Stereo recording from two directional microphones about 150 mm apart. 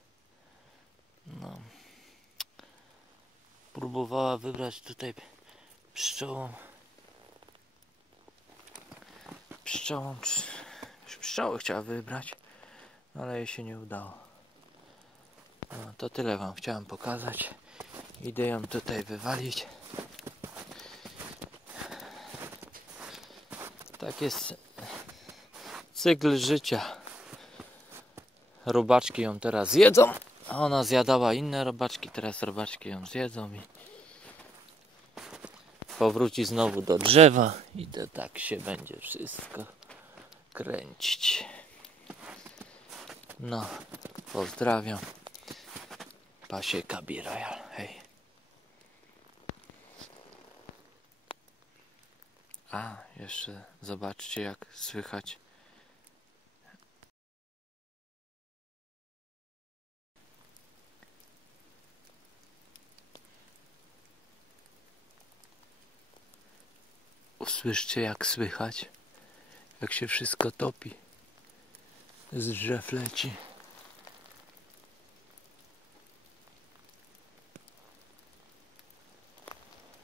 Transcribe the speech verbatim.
No. Próbowała wybrać tutaj pszczołą. Pszczołą. Pszczoły chciała wybrać, ale jej się nie udało. No, to tyle wam chciałem pokazać. Idę ją tutaj wywalić. Tak jest cykl życia. Robaczki ją teraz zjedzą, a ona zjadała inne robaczki, teraz robaczki ją zjedzą i powróci znowu do drzewa i to tak się będzie wszystko kręcić. No, pozdrawiam. Pasieka Birajal. Hej. A, jeszcze zobaczcie, jak słychać usłyszcie, jak słychać, jak się wszystko topi, z drzew leci.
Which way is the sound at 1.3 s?
Centre (ahead or behind).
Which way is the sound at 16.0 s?
5° left (ahead or behind).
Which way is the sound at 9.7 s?
5° left (ahead or behind).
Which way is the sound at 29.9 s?
15° left (ahead or behind).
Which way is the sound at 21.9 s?
Centre (ahead or behind).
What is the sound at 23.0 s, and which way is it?
Walk, 5° right (ahead or behind).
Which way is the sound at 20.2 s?
Centre (ahead or behind).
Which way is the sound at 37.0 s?
45° right (ahead or behind).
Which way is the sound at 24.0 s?
Centre (ahead or behind).